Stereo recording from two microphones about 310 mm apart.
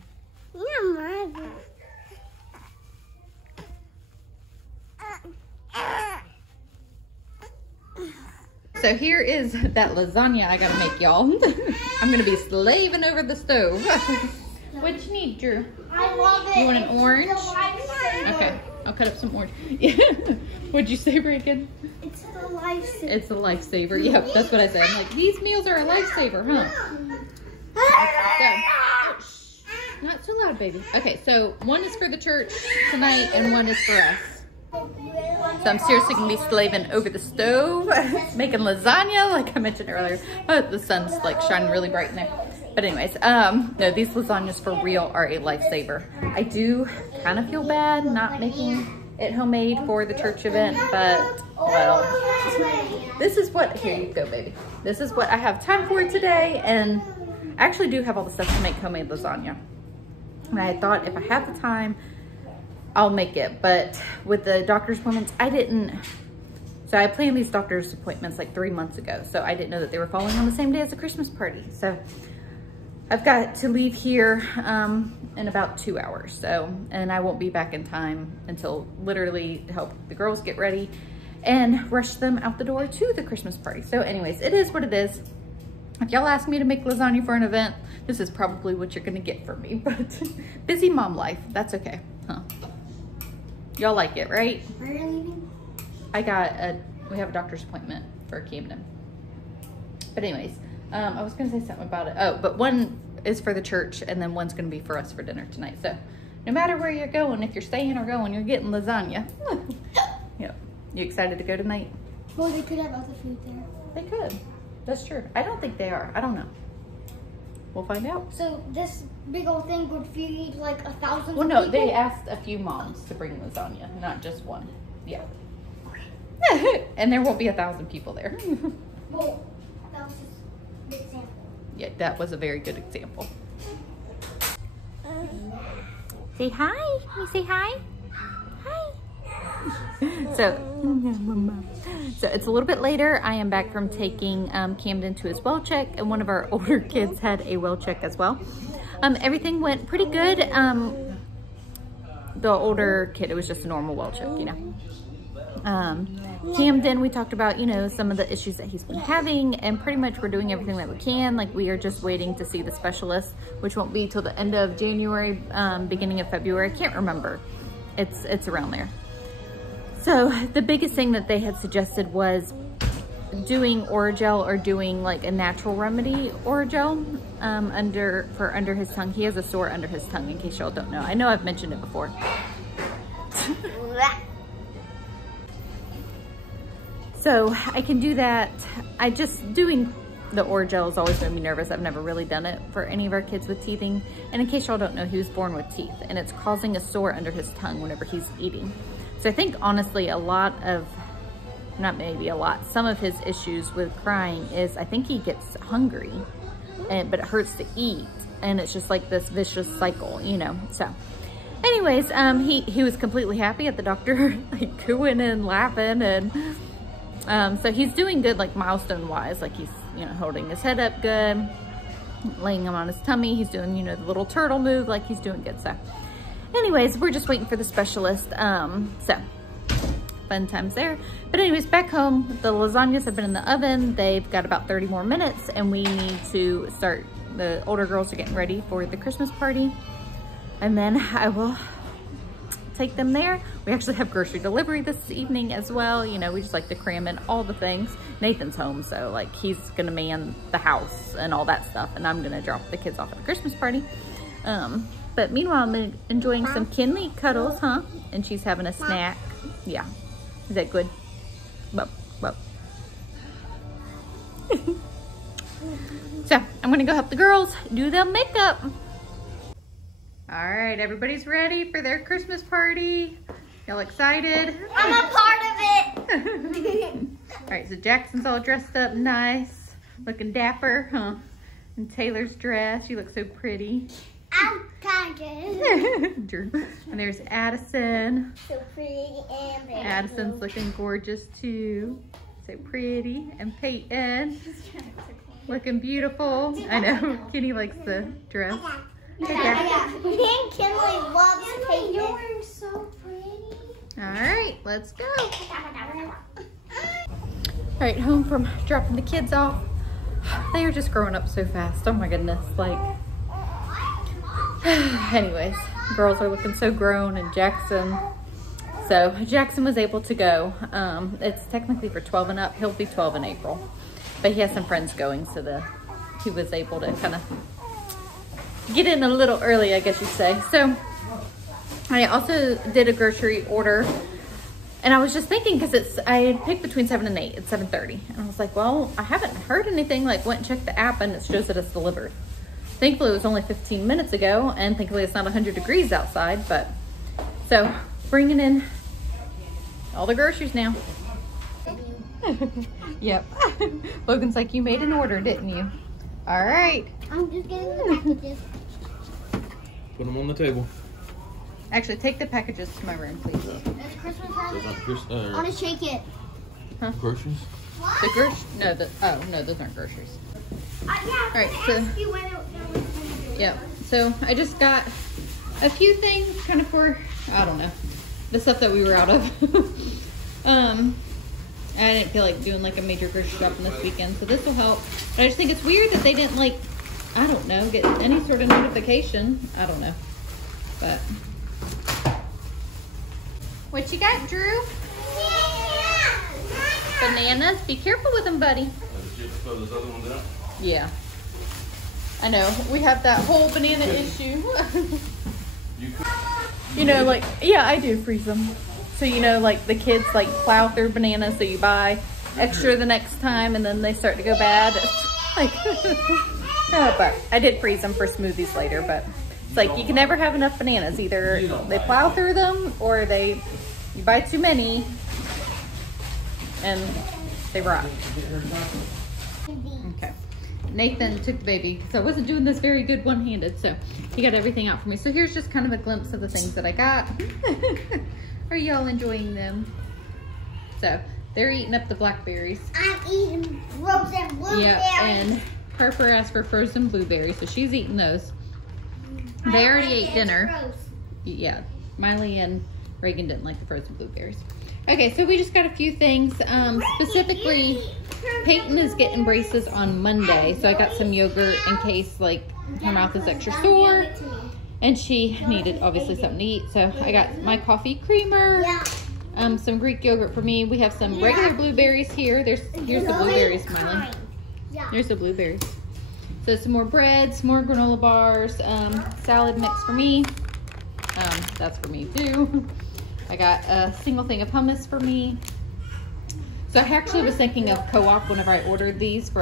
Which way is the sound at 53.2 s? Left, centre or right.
Centre.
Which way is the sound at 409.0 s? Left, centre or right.
Centre.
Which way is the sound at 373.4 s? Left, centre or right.
Centre.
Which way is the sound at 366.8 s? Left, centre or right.
Centre.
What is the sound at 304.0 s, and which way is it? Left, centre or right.
Speech, centre.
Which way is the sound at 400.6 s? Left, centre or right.
Centre.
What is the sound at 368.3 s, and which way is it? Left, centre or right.
Speech, centre.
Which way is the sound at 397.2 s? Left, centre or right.
Centre.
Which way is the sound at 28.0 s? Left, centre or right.
Centre.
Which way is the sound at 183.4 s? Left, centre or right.
Centre.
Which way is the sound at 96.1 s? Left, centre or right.
Centre.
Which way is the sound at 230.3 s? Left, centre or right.
Centre.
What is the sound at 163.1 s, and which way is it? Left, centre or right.
A woman's voice, centre.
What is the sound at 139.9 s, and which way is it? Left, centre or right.
Music, centre.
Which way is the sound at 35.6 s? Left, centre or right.
Centre.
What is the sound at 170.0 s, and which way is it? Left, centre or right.
A woman's voice, centre.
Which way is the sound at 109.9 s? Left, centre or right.
Right.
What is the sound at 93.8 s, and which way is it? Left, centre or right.
A woman's voice, centre.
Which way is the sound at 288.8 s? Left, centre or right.
Centre.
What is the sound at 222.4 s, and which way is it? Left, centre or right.
A woman's voice, centre.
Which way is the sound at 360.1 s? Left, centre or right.
Left.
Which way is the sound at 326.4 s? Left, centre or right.
Centre.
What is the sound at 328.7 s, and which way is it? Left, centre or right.
Speech, centre.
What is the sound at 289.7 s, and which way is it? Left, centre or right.
A woman's voice, centre.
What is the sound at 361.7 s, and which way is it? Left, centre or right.
Speech, centre.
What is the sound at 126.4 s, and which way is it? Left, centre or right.
A woman's voice, centre.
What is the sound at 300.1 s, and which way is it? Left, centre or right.
A child's voice, centre.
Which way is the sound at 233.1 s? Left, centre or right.
Centre.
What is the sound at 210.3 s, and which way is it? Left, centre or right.
A woman's voice, centre.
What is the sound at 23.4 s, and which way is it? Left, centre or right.
A woman's voice, centre.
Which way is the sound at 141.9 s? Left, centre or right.
Centre.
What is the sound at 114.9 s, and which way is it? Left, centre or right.
A woman's voice, centre.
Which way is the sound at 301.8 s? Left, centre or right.
Centre.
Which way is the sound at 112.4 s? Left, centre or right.
Centre.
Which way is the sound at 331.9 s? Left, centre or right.
Centre.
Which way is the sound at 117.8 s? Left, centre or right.
Centre.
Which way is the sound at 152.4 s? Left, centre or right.
Centre.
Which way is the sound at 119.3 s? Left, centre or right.
Centre.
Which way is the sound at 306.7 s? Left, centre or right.
Centre.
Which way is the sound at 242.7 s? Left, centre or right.
Centre.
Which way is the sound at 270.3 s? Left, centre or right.
Centre.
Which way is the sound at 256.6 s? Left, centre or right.
Centre.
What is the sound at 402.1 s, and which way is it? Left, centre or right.
A woman's voice, centre.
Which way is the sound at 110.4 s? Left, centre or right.
Centre.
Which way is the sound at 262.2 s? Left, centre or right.
Centre.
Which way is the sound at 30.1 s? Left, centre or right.
Centre.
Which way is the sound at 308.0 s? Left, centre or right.
Centre.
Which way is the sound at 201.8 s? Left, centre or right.
Centre.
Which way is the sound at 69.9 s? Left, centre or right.
Centre.